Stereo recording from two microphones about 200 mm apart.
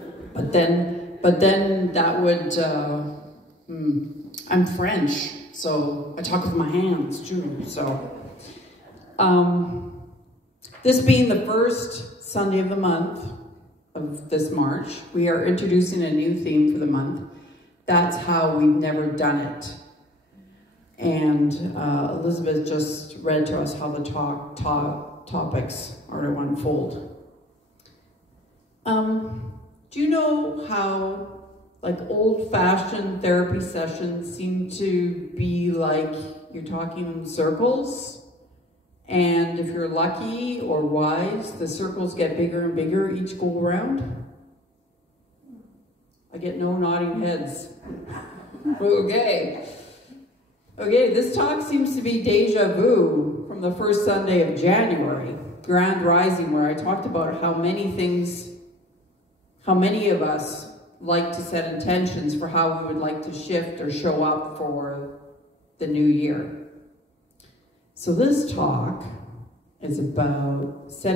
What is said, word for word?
But then, but then that would, uh, mm, I'm French, so I talk with my hands too, so. Um, this being the first Sunday of the month of this March, we are introducing a new theme for the month. That's how we've never done it. And uh, Elizabeth just read to us how the talk, talk, topics are to unfold. Um, do you know how like old-fashioned therapy sessions seem to be like you're talking in circles? And if you're lucky or wise, the circles get bigger and bigger each go around? I get no nodding heads. Okay. Okay, this talk seems to be deja vu from the first Sunday of January, Grand Rising, where I talked about how many things, how many of us like to set intentions for how we would like to shift or show up for the new year. So this talk is about setting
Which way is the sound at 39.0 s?
30° left (ahead or behind).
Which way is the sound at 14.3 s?
30° left (ahead or behind).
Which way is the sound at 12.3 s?
30° left (ahead or behind).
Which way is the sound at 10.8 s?
30° left (ahead or behind).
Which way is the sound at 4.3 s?
70° left (ahead or behind).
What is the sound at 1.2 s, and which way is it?
A man's voice, 35° left (ahead or behind).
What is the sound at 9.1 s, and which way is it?
Speech, 35° left (ahead or behind).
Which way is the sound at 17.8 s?
65° left (ahead or behind).